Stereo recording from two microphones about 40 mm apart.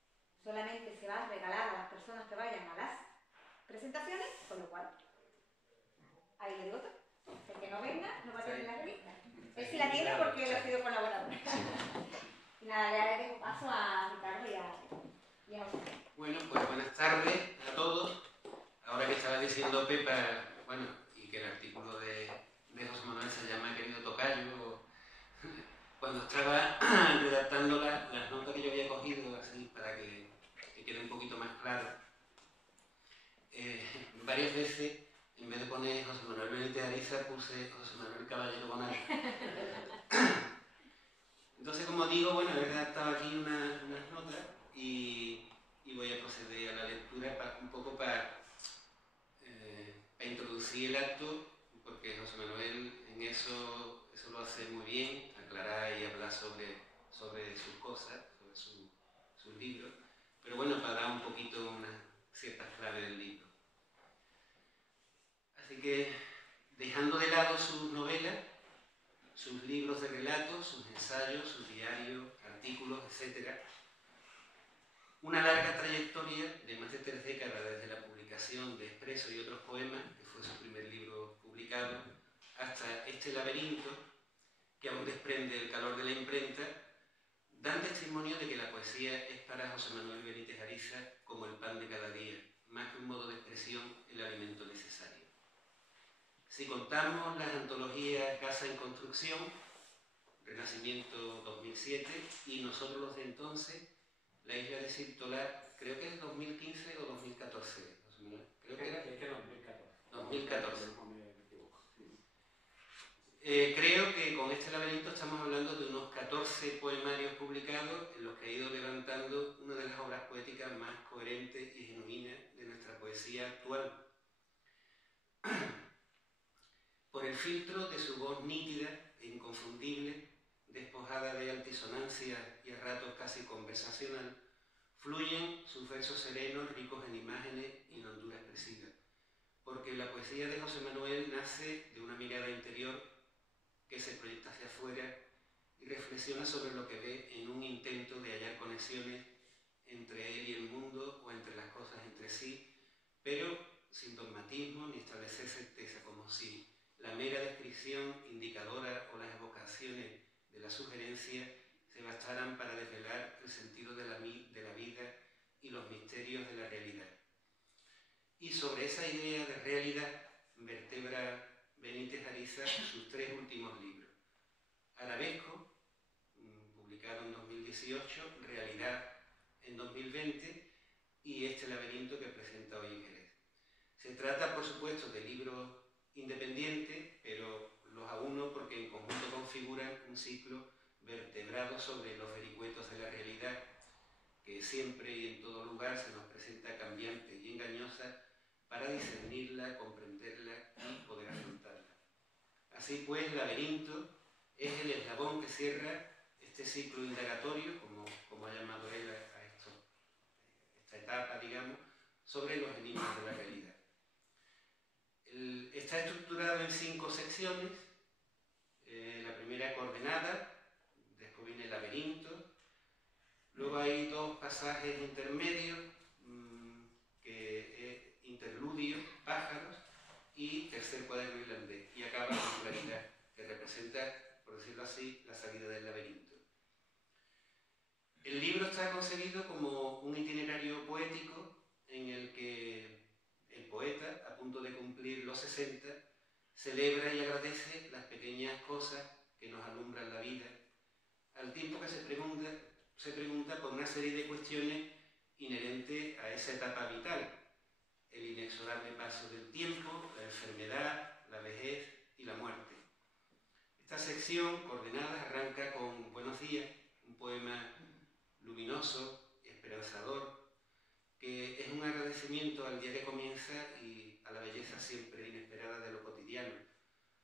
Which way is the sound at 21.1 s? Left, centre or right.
Left.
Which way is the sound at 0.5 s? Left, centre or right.
Centre.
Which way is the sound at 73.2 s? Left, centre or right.
Left.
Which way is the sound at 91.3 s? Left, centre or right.
Left.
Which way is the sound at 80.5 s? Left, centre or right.
Centre.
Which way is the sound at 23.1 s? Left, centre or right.
Left.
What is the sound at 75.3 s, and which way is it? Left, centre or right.
A man's voice, left.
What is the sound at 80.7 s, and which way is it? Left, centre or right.
A man's voice, left.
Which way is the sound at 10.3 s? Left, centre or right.
Left.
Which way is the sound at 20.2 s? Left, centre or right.
Centre.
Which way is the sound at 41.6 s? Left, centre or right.
Left.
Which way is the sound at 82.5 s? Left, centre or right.
Left.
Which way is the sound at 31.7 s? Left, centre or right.
Centre.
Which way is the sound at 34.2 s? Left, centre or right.
Left.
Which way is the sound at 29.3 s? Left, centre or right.
Left.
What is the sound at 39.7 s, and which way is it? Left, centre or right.
Chuckle, centre.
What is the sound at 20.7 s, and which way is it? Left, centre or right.
Speech, left.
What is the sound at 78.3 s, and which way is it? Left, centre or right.
Speech, left.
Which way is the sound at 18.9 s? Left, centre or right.
Left.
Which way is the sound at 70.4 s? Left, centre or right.
Left.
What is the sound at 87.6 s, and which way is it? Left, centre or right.
A man's voice, left.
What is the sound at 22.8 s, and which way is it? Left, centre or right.
Speech, left.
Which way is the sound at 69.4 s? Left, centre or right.
Centre.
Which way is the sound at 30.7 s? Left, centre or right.
Left.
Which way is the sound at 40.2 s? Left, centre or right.
Centre.